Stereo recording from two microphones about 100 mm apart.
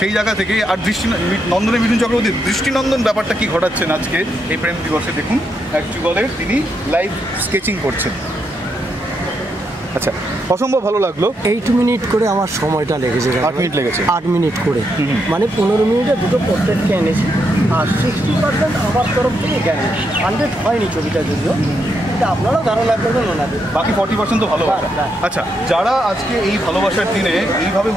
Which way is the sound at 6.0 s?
15° right (ahead or behind).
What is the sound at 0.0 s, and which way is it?
Speech, 5° right (ahead or behind).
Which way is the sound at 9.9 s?
25° right (ahead or behind).